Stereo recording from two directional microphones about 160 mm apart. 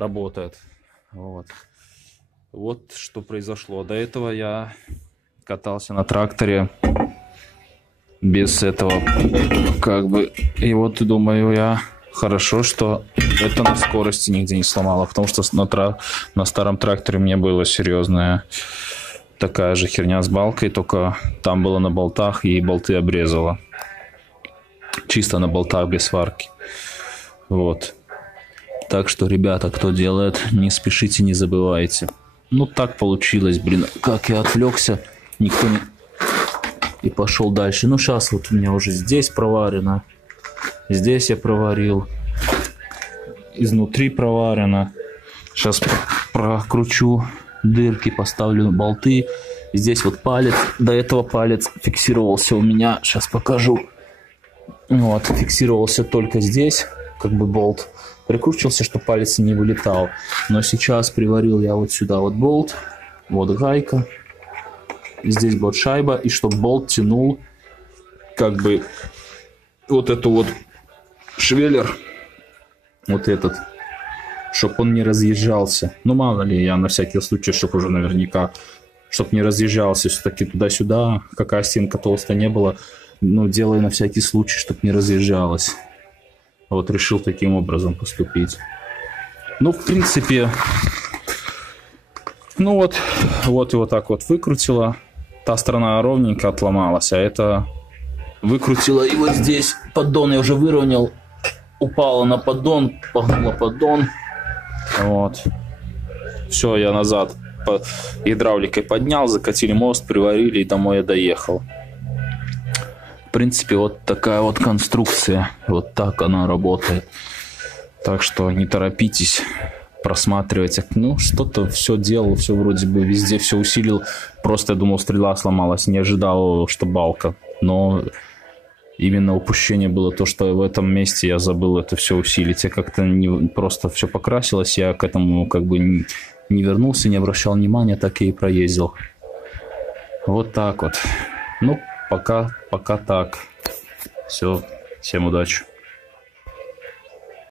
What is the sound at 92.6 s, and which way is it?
Speech, centre (ahead or behind).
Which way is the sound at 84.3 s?
Centre (ahead or behind).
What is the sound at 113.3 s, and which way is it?
Speech, 10° left (ahead or behind).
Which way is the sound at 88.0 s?
15° left (ahead or behind).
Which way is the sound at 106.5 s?
Centre (ahead or behind).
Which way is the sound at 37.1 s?
15° right (ahead or behind).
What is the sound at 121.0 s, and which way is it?
Speech, 35° right (ahead or behind).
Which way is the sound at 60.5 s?
5° right (ahead or behind).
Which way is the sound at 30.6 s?
10° right (ahead or behind).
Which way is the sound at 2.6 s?
5° right (ahead or behind).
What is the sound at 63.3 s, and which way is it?
Speech, 10° right (ahead or behind).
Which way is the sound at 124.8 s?
15° left (ahead or behind).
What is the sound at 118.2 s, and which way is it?
Speech, 5° right (ahead or behind).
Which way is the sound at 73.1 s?
5° right (ahead or behind).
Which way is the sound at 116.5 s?
20° left (ahead or behind).